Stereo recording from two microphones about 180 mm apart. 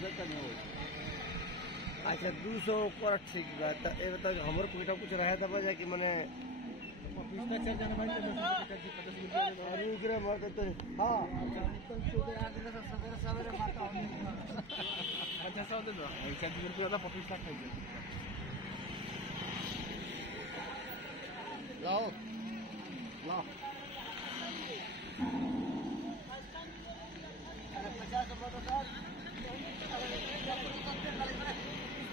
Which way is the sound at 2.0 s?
35° left (ahead or behind).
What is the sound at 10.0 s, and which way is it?
Speech, 35° left (ahead or behind).